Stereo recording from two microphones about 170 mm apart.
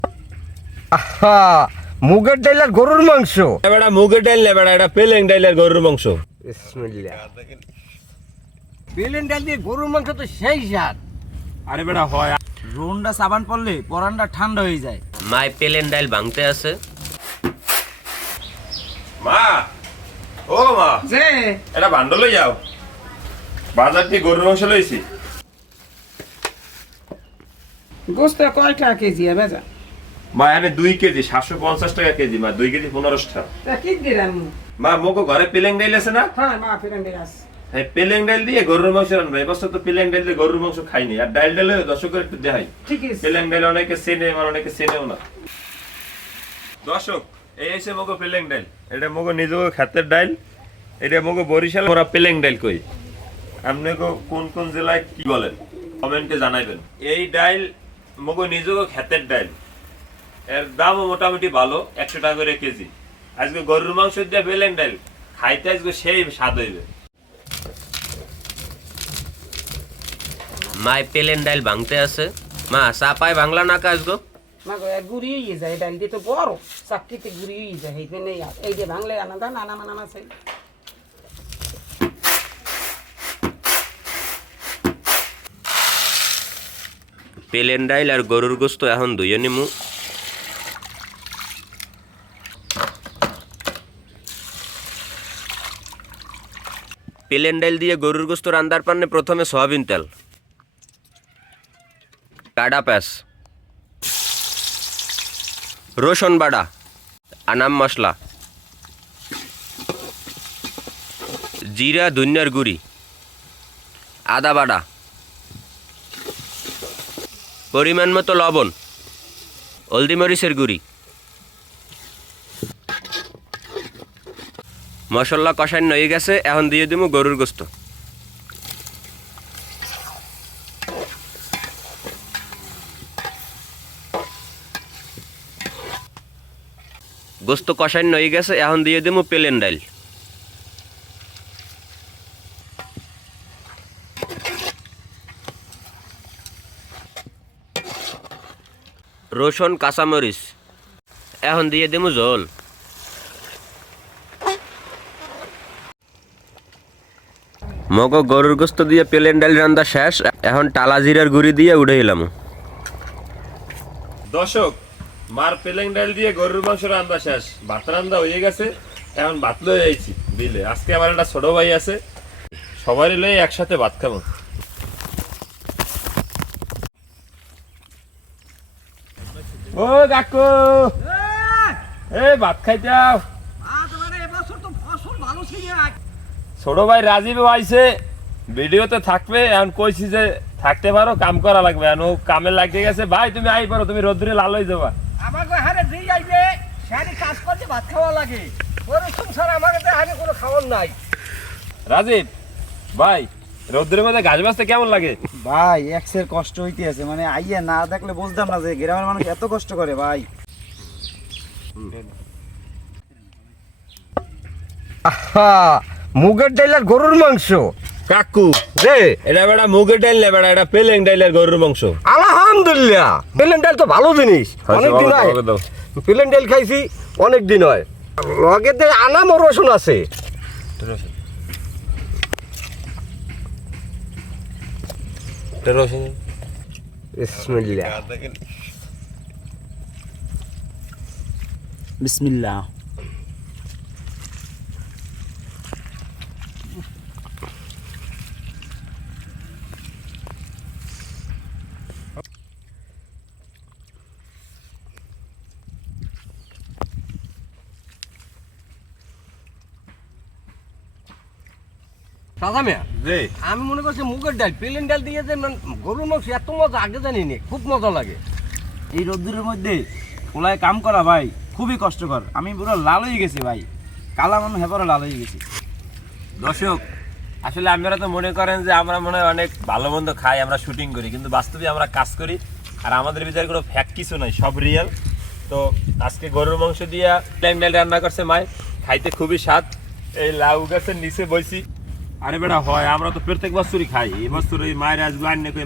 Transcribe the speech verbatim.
আহা মুগের ডাল আর গরুর মাংস। বেটা মুগের ডাল না বেটা, এটা প্লেন ডাল আর গরুর মাংস। বিসমিল্লাহ। প্লেন ডাল দিয়ে গরুর মাংস তো সেই স্বাদ। আরে বেটা হয় রোনটা সাবান পড়লে পরানটা ঠান্ডা হয়ে যায়। মাই প্লেন ডাল ভাঙতে আছে। মা ও মা যে এটা বান্ডল লই যাও, বাজার থেকে গরুর মাংস লইছি। গোস্ত কয়টা কেজি হবে যা? মা এনে দুই কেজি সাতশো পঞ্চাশ টাকা কেজি। মা দুই কেজি পনেরোশো টাকা। তা কি দিলাম মা? মোকো ঘরে প্লেন ডাল আছে না? হ্যাঁ মা প্লেন ডাল আছে। হ্যাঁ প্লেন ডাল দিয়ে গরুর মাংস রান্না। এবছর তো প্লেন ডাল দিয়ে গরুর মাংস খাইনি। আর ডাল ডালে দর্শকের একটু দেখাই। ঠিক আছে। প্লেন ডাল অনেকে চেনে আর অনেকে চেনেও না। দর্শক এই এসে মোকো প্লেন ডাল। এটা মোকো নিজেও খাতের ডাল। এটা মোকো বরিশাল মোরা প্লেন ডাল কই। আপনাকে কোন কোন জেলায় কি বলেন কমেন্টে জানাবেন। এই ডাল মোগো নিজেও খেতের ডাল। এর দামও মোটামুটি ভালো, একশো টাকা করে কেজি। আজকে গরুর মাংস দিয়ে প্লেন ডাল খাইতে আজকে সেই স্বাদ হইবে। মাই প্লেন ডাল ভাঙতে আছে। মা চাপায় বাংলা না কাজ গো? মা গো গুড়ি হয়ে যায় ডাল দিয়ে তো বড় চাকরিতে গুড়ি হয়ে যায়। এই নেই এই যে বাংলায় আনা দান আনা মানা মাছ। প্লেন ডাল আর গরুর গোস্ত এখন ধুয়ে নিমু। প্লেন ডাল দিয়ে গরুর গোস্ত রান্নার পান্নে প্রথমে সয়াবিন তেল, কাডা পেঁয়াজ, রসুন বাটা, আনাম মশলা, জিরা ধনিয়ার গুঁড়ি, আদা বাটা, পরিমাণ মতো লবণ, হলদি মরিচের গুঁড়ি। মশলা কষানো হয়ে গেছে, এখন দিয়ে দিব গরুর গোস্ত। গোস্ত কষানো হয়ে গেছে, এখন দিয়ে দিব প্লেন ডাল। রসুন কাঁচামরিচ, এখন দিয়ে দেবো ঝোল। মগো গরুর গোস্ত দিয়ে প্লেন ডাল রান্না শেষ, এখন টালা জিরার গুঁড়ি দিয়ে উঠে এলাম। দর্শক মার প্লেন ডাল দিয়ে গরুর মাংস রান্না শেষ, ভাত রান্না হয়ে গেছে, এখন ভাত লয়ে আইছি বিলে। আজকে আমার একটা ছোট ভাই আছে, সবাই লয়ে একসাথে ভাত খাবো। ও কাকু এ ভাত খাইতে আও। ছোট ভাই রাজীব আইছে, ভিডিওতে থাকবে। এখন কইছি যে থাকতে পারো, কাম করা লাগবে। এখন ও কামে লাগতে গেছে। ভাই তুমি আই পারো, তুমি রোদ্রে লাল হয়ে যাবা। আমাকে হারে দিয়ে যাইবে, সারি কাজ করতে ভাত খাওয়া লাগে। ওর সংসার আমার কাছে হারে কোনো খাওয়ার নাই। রাজীব ভাই রোদ্রের মধ্যে গাছ বাঁচতে কেমন লাগে? ভাই এক্সের কষ্ট হইতে আছে, মানে আইয়া না দেখলে বুঝতাম না যে গ্রামের মানুষ এত কষ্ট করে। ভাই আহা মুগের ডাল আর গরুর মাংস। কাকু রে এটা বেটা মুগের ডাল না বেটা, এটা প্লেন ডাল আর গরুর মাংস। আলহামদুলিল্লাহ, প্লেন ডাল তো ভালো জিনিস। অনেক দিন হয় প্লেন ডাল খাইছি, অনেক দিন হয়। লগে তে আনাম ও রসুন আছে। বিসমিল্লাহ বিসমিল্লাহ। আমি মনে করছি মুগের ডাল প্লেন ডাল দিয়ে যে গরুর মাংস এত মজা আগে জানি নি, খুব মজা লাগে। এই রোদ্দুরের মধ্যে খোলায় কাম করা ভাই খুবই কষ্টকর। আমি পুরো লাল হয়ে গেছি ভাই, কালা মানুষ হেপারও লাল হয়ে গেছি। দর্শক আসলে আপনারা তো মনে করেন যে আমরা মনে হয় অনেক ভালো মন্দ খাই, আমরা শুটিং করি, কিন্তু বাস্তবে আমরা কাজ করি। আর আমাদের ভিতরে কোনো ফ্যাক কিছু নাই, সব রিয়েল। তো আজকে গরুর মাংস দিয়া প্লেন ডাল রান্না করছে মাই, খাইতে খুবই স্বাদ। এই লাউ গাছের নিচে বইছি। আরে বেটা হয়, আমরা তো প্রত্যেক বছরই খাই, এই বছর ওই মায়ের আজকে আনলে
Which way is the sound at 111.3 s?
35° left (ahead or behind).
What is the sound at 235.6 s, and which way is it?
Speech, 90° left.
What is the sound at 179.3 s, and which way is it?
Vehicle, 15° left (ahead or behind).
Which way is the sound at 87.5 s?
5° left (ahead or behind).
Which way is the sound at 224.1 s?
10° left (ahead or behind).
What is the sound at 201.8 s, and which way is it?
Speech, 40° left (ahead or behind).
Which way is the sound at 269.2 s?
10° left (ahead or behind).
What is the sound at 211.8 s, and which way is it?
Speech, 20° left (ahead or behind).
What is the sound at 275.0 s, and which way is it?
Speech, centre (ahead or behind).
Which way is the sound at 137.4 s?
5° left (ahead or behind).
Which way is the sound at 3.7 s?
45° right (ahead or behind).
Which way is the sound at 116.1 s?
35° left (ahead or behind).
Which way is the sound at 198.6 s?
Centre (ahead or behind).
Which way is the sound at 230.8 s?
60° left (ahead or behind).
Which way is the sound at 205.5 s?
30° left (ahead or behind).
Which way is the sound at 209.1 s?
5° left (ahead or behind).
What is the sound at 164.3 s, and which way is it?
A man's voice, 30° left (ahead or behind).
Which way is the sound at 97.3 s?
Centre (ahead or behind).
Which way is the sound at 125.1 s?
5° left (ahead or behind).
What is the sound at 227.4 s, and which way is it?
Speech, centre (ahead or behind).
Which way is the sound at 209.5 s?
20° left (ahead or behind).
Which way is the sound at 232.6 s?
35° left (ahead or behind).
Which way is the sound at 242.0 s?
30° left (ahead or behind).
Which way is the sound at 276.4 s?
15° right (ahead or behind).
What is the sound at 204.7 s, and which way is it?
Speech, 50° left (ahead or behind).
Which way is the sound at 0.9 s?
5° right (ahead or behind).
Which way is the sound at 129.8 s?
35° left (ahead or behind).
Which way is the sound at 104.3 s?
30° left (ahead or behind).